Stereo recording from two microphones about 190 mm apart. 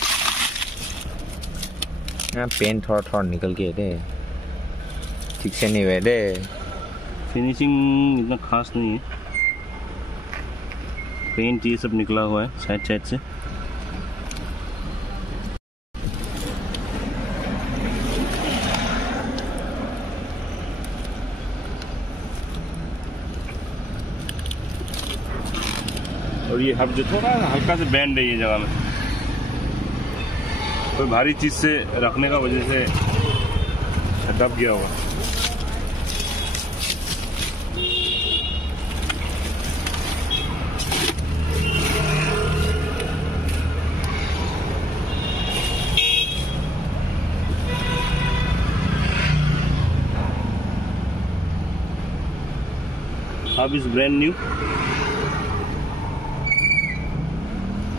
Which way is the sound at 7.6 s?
35° left (ahead or behind).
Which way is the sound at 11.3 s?
10° left (ahead or behind).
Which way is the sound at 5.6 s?
5° left (ahead or behind).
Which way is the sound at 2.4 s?
Centre (ahead or behind).